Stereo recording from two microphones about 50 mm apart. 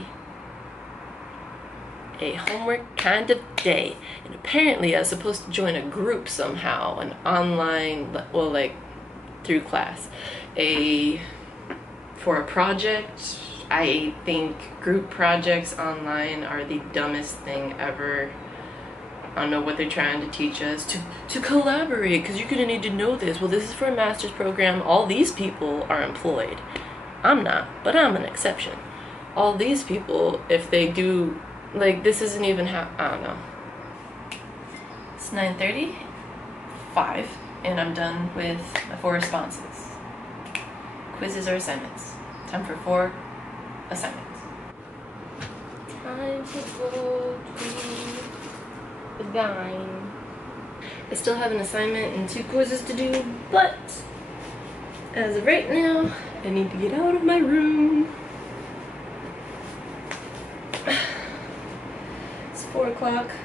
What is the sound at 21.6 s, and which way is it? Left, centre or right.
Speech, centre.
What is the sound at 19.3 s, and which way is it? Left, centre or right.
Speech, centre.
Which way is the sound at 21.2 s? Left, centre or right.
Right.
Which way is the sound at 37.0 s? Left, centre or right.
Centre.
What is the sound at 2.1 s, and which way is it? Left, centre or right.
A woman's voice, centre.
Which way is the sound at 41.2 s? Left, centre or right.
Right.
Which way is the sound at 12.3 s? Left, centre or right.
Centre.